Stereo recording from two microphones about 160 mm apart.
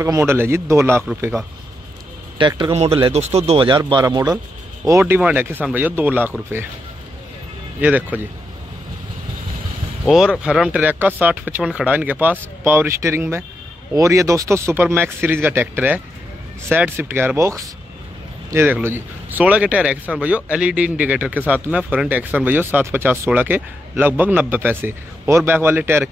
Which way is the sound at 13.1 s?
15° right (ahead or behind).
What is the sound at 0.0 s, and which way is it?
Speech, 15° right (ahead or behind).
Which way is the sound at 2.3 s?
30° right (ahead or behind).